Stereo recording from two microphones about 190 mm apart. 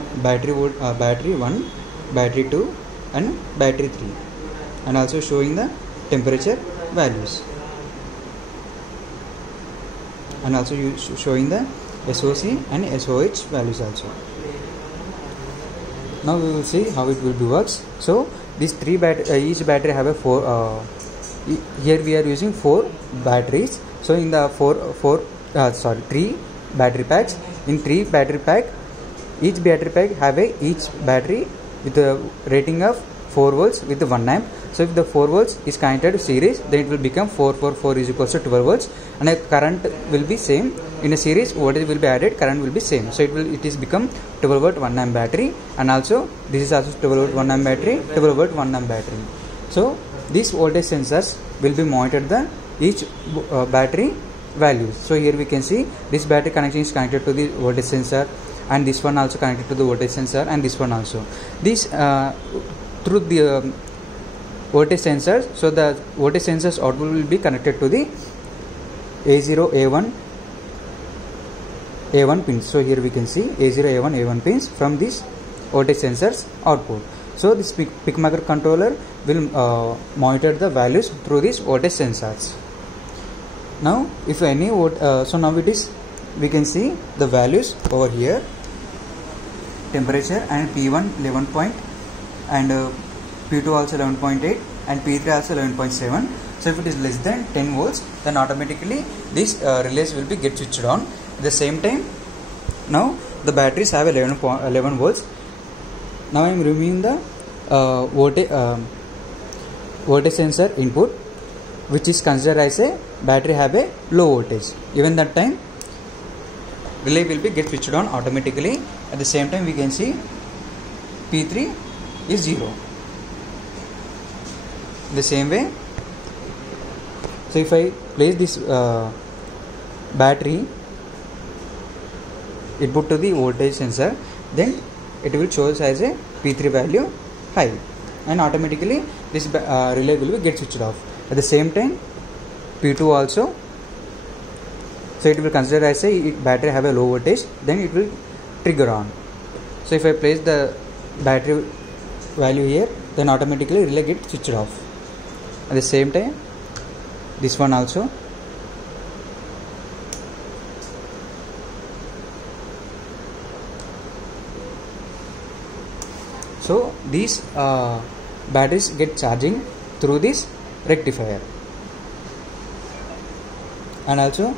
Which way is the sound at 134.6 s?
10° right (ahead or behind).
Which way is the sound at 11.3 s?
30° right (ahead or behind).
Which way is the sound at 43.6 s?
5° left (ahead or behind).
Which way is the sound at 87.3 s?
35° left (ahead or behind).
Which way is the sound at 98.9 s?
Centre (ahead or behind).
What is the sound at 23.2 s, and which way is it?
Speech, 25° left (ahead or behind).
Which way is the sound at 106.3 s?
30° left (ahead or behind).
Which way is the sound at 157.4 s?
15° right (ahead or behind).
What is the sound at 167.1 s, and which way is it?
Speech, centre (ahead or behind).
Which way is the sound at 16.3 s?
30° left (ahead or behind).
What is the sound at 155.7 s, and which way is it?
Speech, centre (ahead or behind).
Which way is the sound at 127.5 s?
20° left (ahead or behind).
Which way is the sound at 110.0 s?
25° left (ahead or behind).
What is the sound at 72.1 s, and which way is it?
Speech, 20° left (ahead or behind).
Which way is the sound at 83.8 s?
25° left (ahead or behind).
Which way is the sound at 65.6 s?
5° left (ahead or behind).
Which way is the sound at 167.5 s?
20° left (ahead or behind).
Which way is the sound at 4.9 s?
30° right (ahead or behind).